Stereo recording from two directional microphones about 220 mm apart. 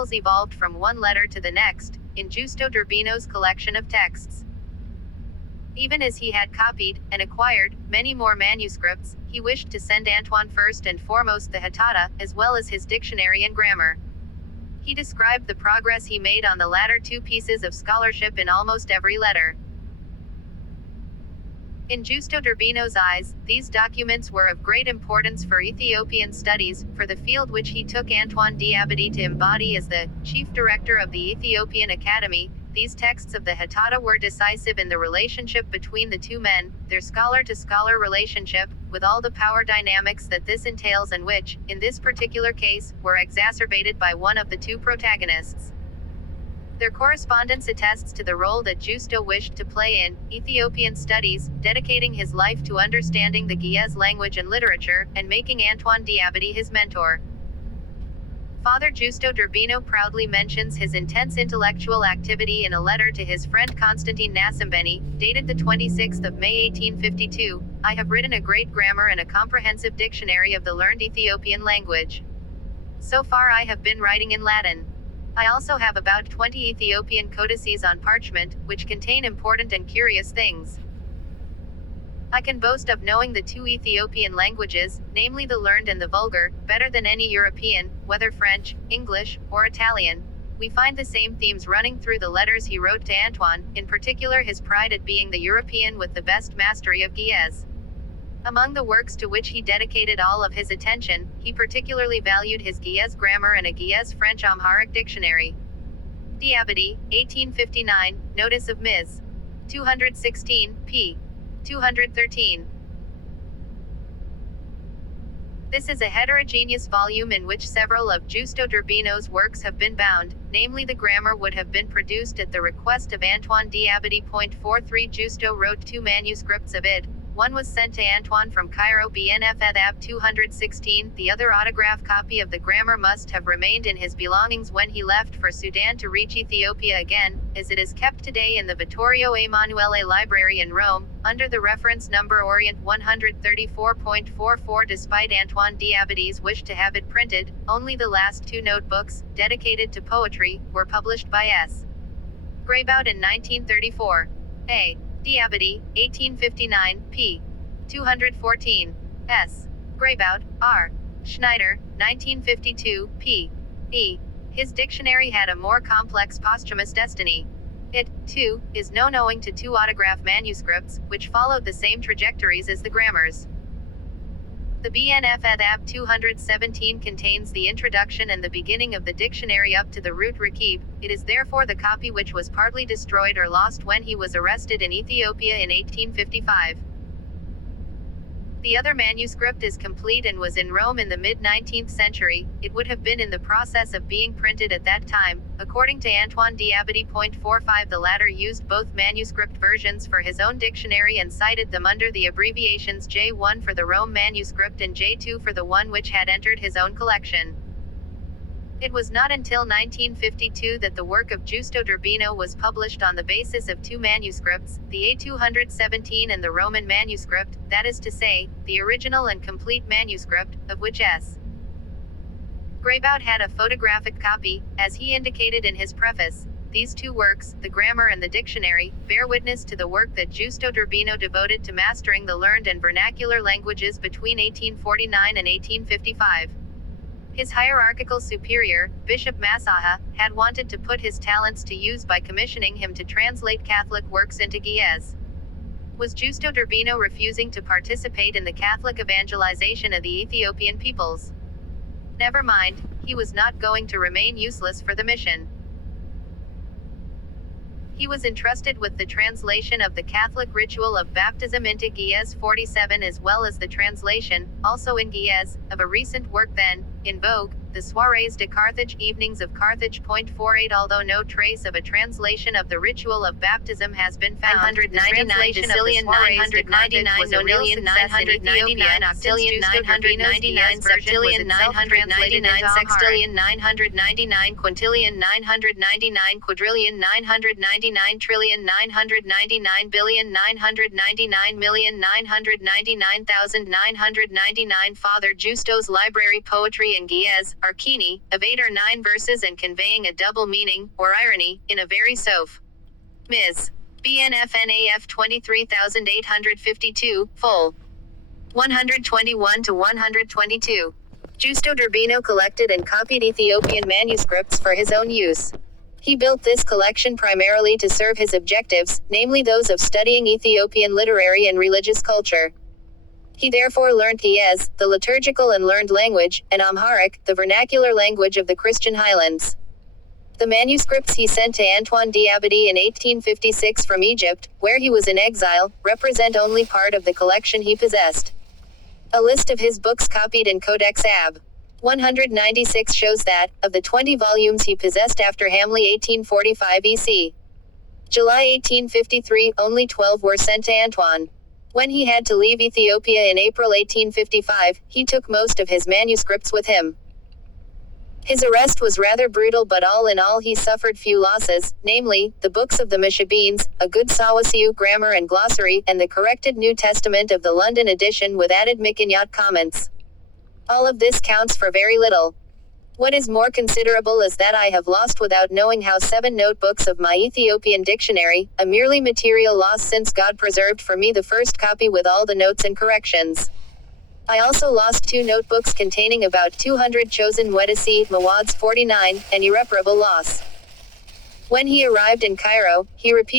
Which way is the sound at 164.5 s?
40° left (ahead or behind).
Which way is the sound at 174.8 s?
40° left (ahead or behind).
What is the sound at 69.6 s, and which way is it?
Speech, 40° left (ahead or behind).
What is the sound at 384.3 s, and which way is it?
Speech, 45° left (ahead or behind).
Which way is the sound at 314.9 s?
40° left (ahead or behind).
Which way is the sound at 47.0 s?
40° left (ahead or behind).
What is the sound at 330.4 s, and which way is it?
Speech, 45° left (ahead or behind).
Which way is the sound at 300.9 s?
35° left (ahead or behind).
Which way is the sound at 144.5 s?
40° left (ahead or behind).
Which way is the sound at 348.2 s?
40° left (ahead or behind).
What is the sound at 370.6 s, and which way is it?
Speech, 40° left (ahead or behind).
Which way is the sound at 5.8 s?
40° left (ahead or behind).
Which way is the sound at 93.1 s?
40° left (ahead or behind).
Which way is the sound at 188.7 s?
40° left (ahead or behind).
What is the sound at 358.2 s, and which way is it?
Speech, 40° left (ahead or behind).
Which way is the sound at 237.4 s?
40° left (ahead or behind).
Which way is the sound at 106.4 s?
40° left (ahead or behind).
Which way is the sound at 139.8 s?
40° left (ahead or behind).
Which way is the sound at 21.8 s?
40° left (ahead or behind).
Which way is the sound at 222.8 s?
40° left (ahead or behind).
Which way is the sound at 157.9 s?
40° left (ahead or behind).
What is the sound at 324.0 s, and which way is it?
Speech, 40° left (ahead or behind).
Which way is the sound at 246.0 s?
40° left (ahead or behind).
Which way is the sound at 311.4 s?
35° left (ahead or behind).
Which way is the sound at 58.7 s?
40° left (ahead or behind).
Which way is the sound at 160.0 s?
40° left (ahead or behind).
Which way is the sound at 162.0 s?
40° left (ahead or behind).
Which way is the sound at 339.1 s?
40° left (ahead or behind).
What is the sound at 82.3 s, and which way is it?
Speech, 40° left (ahead or behind).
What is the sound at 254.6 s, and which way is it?
Speech, 40° left (ahead or behind).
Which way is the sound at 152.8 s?
40° left (ahead or behind).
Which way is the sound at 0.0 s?
40° left (ahead or behind).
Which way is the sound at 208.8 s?
40° left (ahead or behind).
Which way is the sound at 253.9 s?
40° left (ahead or behind).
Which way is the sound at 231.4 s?
40° left (ahead or behind).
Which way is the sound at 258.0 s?
40° left (ahead or behind).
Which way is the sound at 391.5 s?
40° left (ahead or behind).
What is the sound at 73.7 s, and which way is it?
Speech, 40° left (ahead or behind).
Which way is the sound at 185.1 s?
40° left (ahead or behind).